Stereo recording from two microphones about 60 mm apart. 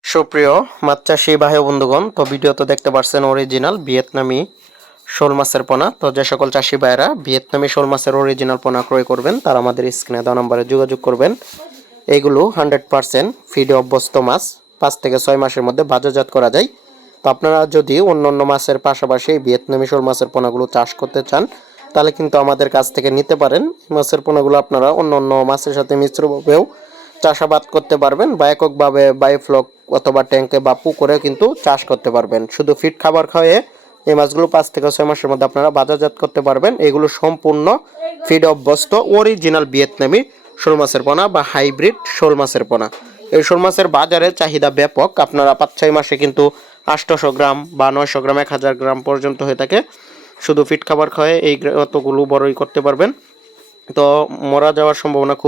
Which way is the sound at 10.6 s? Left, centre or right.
Right.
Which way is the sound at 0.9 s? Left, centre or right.
Right.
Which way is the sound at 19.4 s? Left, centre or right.
Right.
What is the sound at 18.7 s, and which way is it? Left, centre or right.
Speech, right.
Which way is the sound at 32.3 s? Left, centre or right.
Right.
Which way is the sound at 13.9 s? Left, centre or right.
Right.